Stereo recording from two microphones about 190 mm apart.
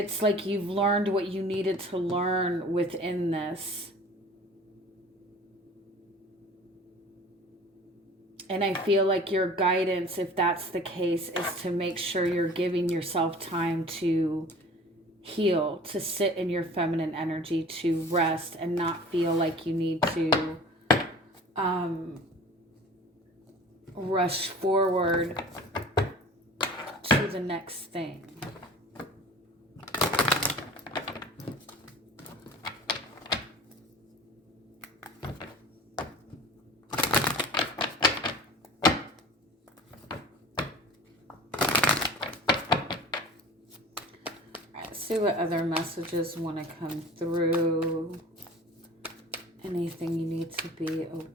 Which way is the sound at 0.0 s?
30° right (ahead or behind).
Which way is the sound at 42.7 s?
25° left (ahead or behind).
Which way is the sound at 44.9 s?
25° right (ahead or behind).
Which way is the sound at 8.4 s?
30° right (ahead or behind).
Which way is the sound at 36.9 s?
25° left (ahead or behind).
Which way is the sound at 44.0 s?
10° right (ahead or behind).